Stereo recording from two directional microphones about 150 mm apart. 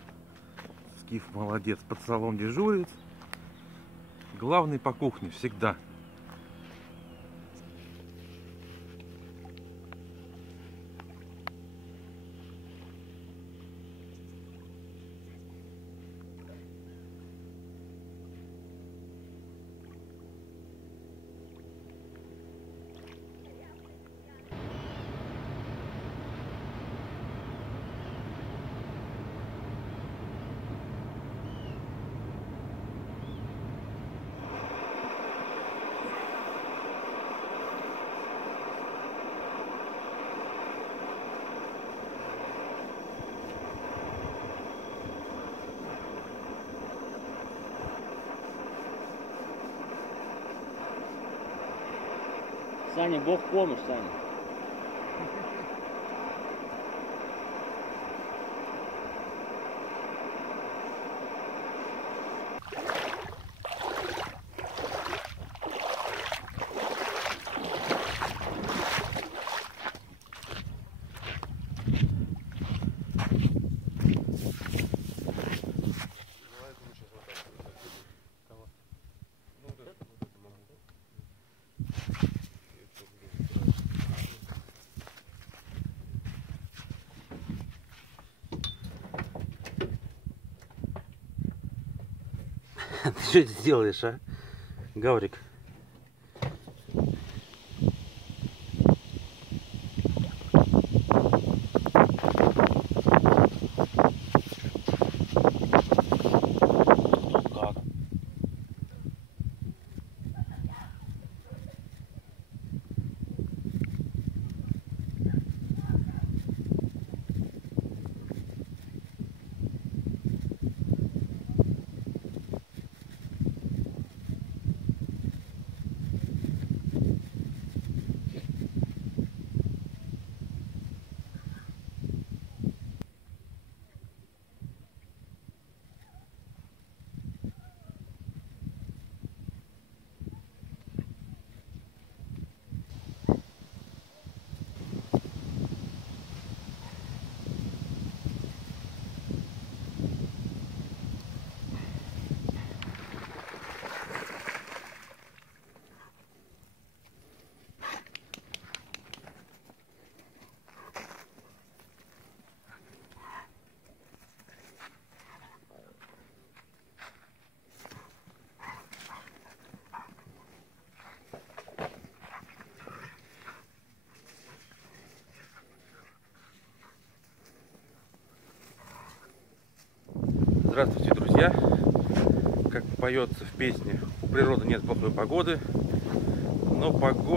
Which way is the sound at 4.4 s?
10° right (ahead or behind).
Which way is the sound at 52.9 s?
50° left (ahead or behind).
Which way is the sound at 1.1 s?
15° right (ahead or behind).